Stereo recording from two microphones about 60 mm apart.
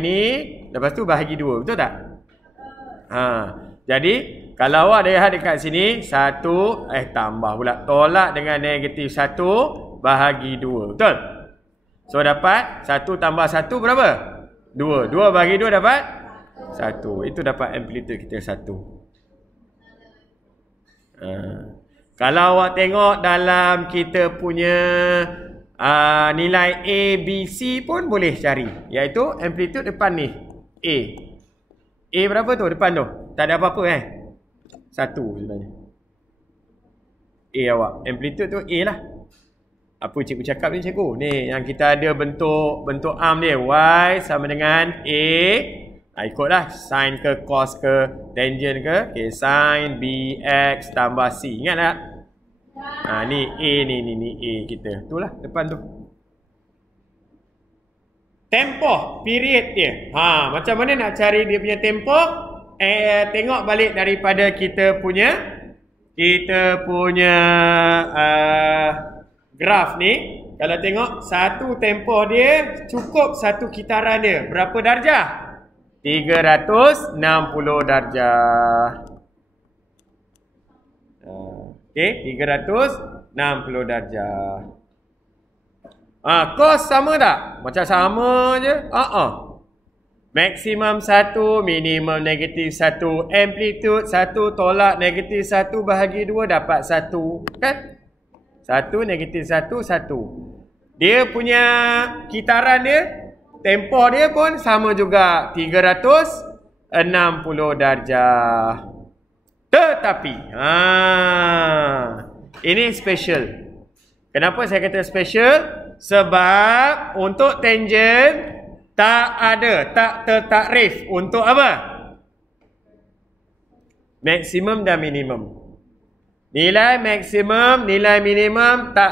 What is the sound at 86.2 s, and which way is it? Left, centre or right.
Speech, centre.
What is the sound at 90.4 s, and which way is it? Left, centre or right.
Speech, centre.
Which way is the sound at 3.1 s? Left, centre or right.
Centre.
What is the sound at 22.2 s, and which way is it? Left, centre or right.
Mantra, centre.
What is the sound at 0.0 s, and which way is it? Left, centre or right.
A man's voice, centre.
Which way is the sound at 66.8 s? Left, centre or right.
Centre.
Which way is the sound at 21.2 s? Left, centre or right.
Centre.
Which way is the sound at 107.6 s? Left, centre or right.
Centre.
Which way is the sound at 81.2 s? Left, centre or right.
Centre.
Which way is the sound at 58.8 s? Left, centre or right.
Centre.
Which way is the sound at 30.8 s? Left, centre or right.
Centre.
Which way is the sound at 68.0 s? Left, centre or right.
Centre.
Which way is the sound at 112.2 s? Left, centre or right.
Centre.